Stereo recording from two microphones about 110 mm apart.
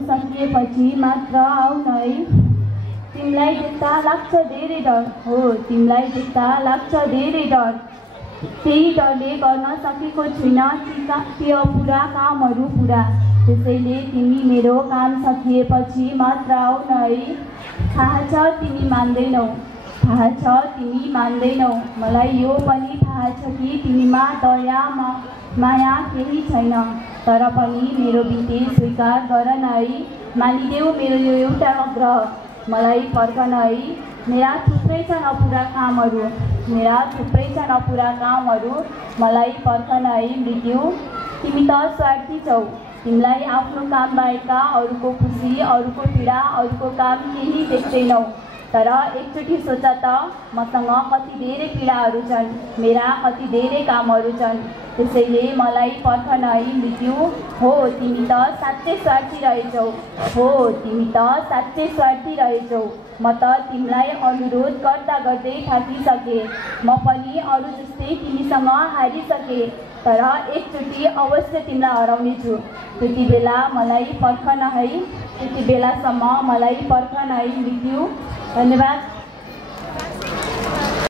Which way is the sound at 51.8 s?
40° right (ahead or behind).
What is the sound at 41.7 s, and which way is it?
A woman's voice, 45° right (ahead or behind).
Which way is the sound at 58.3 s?
35° right (ahead or behind).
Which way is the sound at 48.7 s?
40° right (ahead or behind).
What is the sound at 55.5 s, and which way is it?
A woman's voice, 40° right (ahead or behind).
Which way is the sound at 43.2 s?
40° right (ahead or behind).